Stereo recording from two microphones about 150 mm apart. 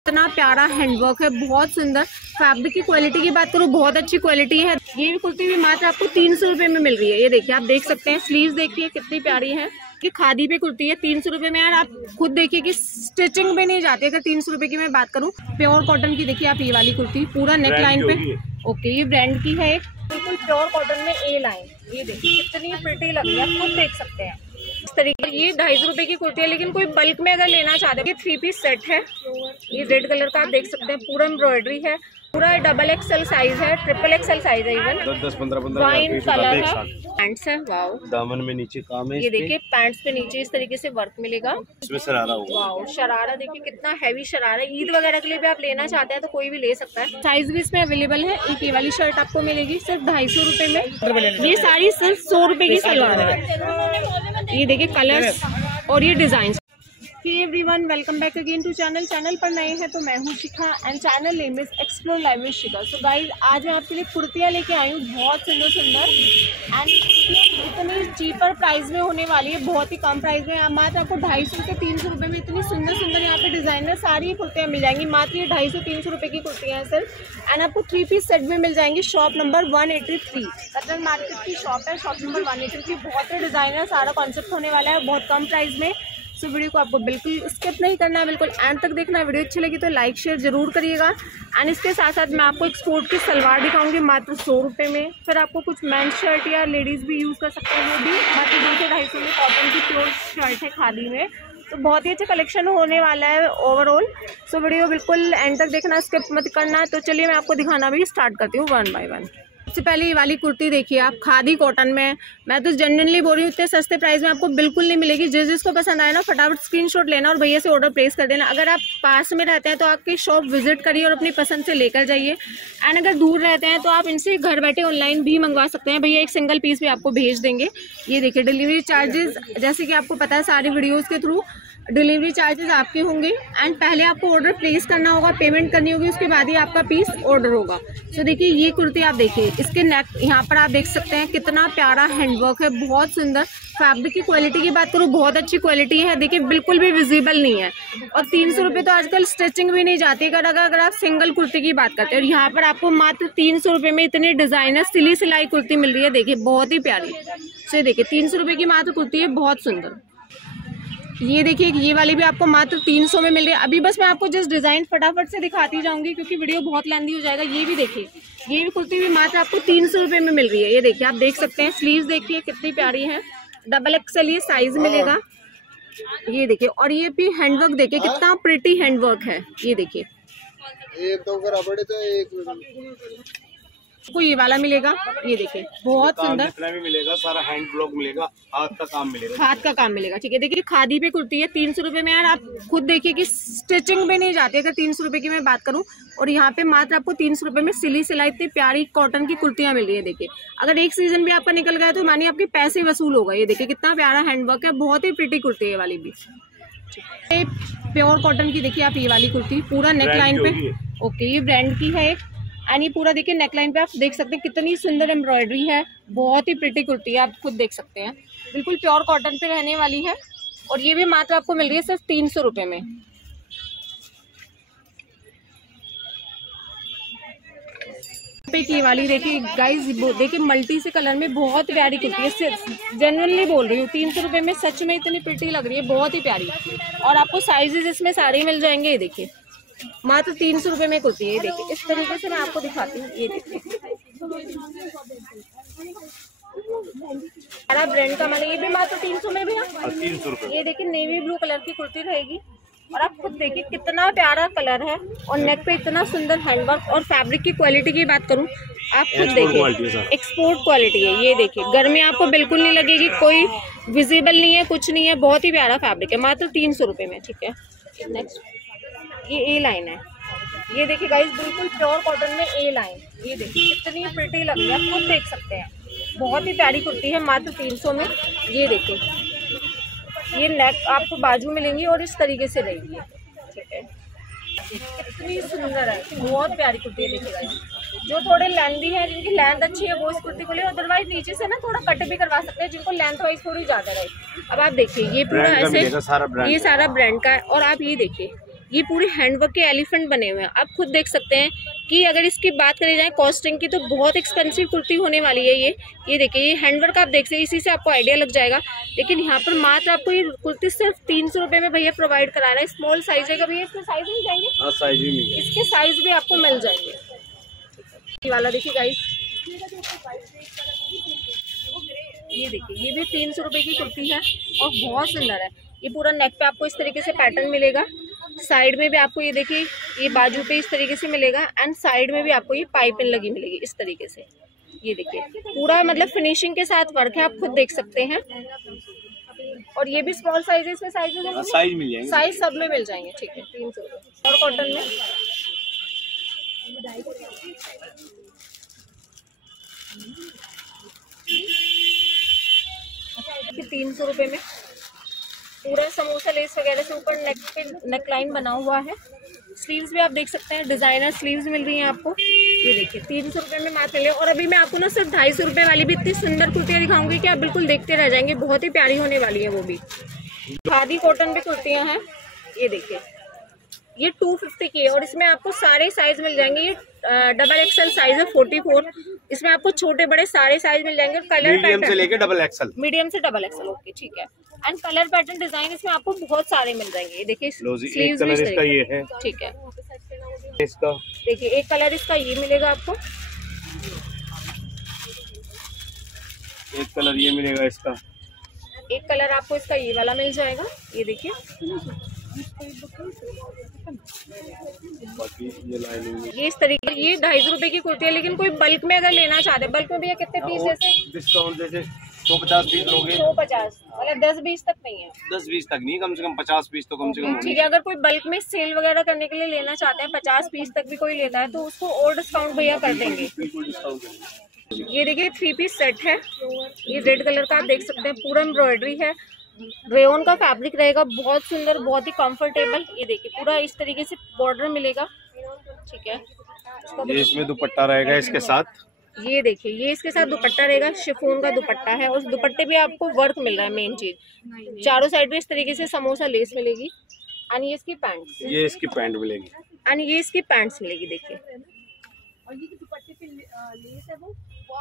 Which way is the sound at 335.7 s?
50° left (ahead or behind).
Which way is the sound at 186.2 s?
75° right (ahead or behind).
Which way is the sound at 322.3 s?
20° left (ahead or behind).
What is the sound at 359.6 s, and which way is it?
A woman's voice, 40° left (ahead or behind).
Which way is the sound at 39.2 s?
65° left (ahead or behind).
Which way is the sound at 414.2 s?
30° left (ahead or behind).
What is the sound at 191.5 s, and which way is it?
A woman's voice, 45° right (ahead or behind).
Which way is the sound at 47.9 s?
75° right (ahead or behind).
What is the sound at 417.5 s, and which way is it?
A woman's voice, 50° left (ahead or behind).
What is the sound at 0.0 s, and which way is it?
Speech, 75° right (ahead or behind).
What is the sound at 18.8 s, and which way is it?
A woman's voice, 65° right (ahead or behind).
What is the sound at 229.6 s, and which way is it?
A woman's voice, 60° right (ahead or behind).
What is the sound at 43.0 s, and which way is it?
A woman's voice, 60° left (ahead or behind).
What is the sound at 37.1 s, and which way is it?
Speech, 90° left.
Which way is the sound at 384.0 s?
40° left (ahead or behind).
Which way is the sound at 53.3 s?
65° left (ahead or behind).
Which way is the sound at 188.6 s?
35° right (ahead or behind).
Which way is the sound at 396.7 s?
5° right (ahead or behind).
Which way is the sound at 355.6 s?
45° left (ahead or behind).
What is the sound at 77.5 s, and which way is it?
A woman's voice, 65° right (ahead or behind).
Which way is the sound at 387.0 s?
70° left (ahead or behind).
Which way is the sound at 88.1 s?
90° right.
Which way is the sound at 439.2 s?
70° left (ahead or behind).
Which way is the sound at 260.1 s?
50° left (ahead or behind).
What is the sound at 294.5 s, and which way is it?
Speech, 50° left (ahead or behind).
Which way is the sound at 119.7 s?
60° right (ahead or behind).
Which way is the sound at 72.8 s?
90° right.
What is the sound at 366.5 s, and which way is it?
A woman's voice, 50° left (ahead or behind).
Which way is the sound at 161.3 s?
90° right.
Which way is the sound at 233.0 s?
45° right (ahead or behind).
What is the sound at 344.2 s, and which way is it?
A woman's voice, 25° left (ahead or behind).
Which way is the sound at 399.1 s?
50° left (ahead or behind).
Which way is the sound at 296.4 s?
90° left.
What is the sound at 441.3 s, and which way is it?
A woman's voice, 55° left (ahead or behind).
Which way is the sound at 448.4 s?
15° right (ahead or behind).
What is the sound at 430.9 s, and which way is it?
A woman's voice, 60° left (ahead or behind).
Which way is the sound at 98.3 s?
30° left (ahead or behind).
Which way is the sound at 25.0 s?
70° left (ahead or behind).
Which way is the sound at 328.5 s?
70° left (ahead or behind).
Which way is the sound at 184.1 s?
90° right.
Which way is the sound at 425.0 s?
85° left.